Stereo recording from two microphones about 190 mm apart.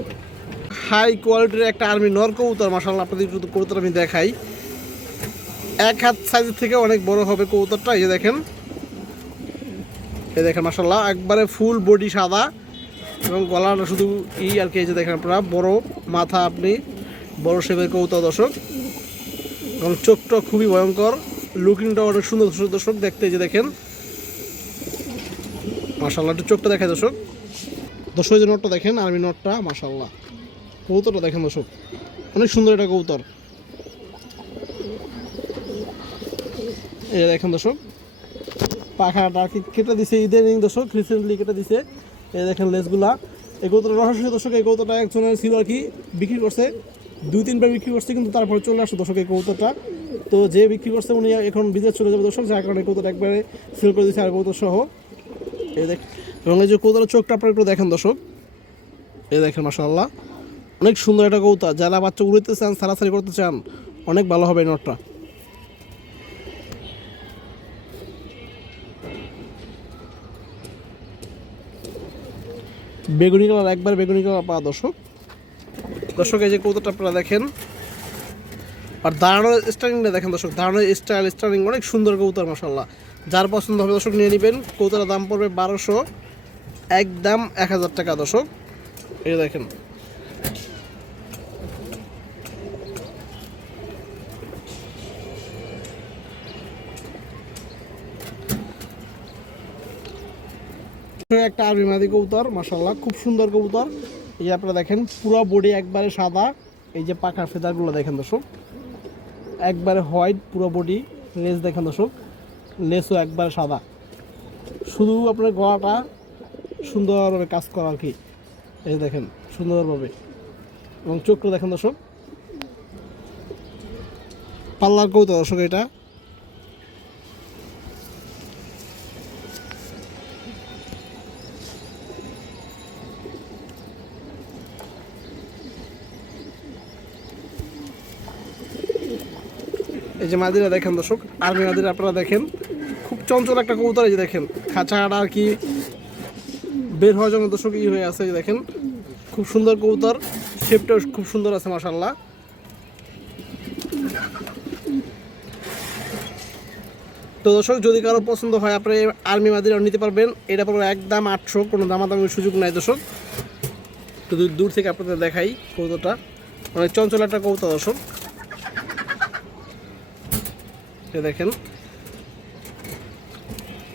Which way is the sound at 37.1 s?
40° left (ahead or behind).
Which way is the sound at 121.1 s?
40° left (ahead or behind).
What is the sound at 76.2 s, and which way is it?
Speech, 10° left (ahead or behind).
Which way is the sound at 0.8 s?
5° left (ahead or behind).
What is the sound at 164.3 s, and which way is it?
Speech, centre (ahead or behind).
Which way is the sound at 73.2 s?
25° left (ahead or behind).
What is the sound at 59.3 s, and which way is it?
Speech, 35° left (ahead or behind).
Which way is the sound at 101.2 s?
55° left (ahead or behind).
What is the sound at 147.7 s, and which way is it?
Speech, 5° left (ahead or behind).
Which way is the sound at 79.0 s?
Centre (ahead or behind).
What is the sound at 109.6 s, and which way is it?
Speech, 35° left (ahead or behind).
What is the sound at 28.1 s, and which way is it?
Speech, 40° left (ahead or behind).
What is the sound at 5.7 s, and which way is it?
Speech, centre (ahead or behind).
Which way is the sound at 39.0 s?
40° left (ahead or behind).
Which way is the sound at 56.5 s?
40° left (ahead or behind).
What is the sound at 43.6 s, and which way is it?
Speech, 35° left (ahead or behind).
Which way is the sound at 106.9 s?
35° left (ahead or behind).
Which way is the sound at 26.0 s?
5° right (ahead or behind).